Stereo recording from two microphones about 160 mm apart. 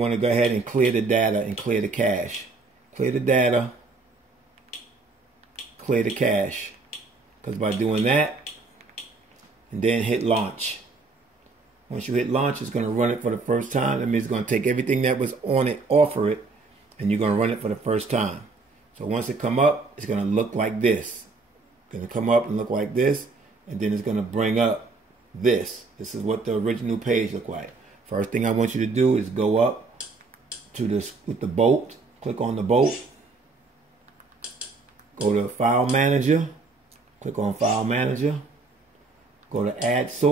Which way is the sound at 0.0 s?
40° right (ahead or behind).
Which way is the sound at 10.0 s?
45° right (ahead or behind).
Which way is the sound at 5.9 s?
55° right (ahead or behind).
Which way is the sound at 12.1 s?
45° right (ahead or behind).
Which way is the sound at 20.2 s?
50° right (ahead or behind).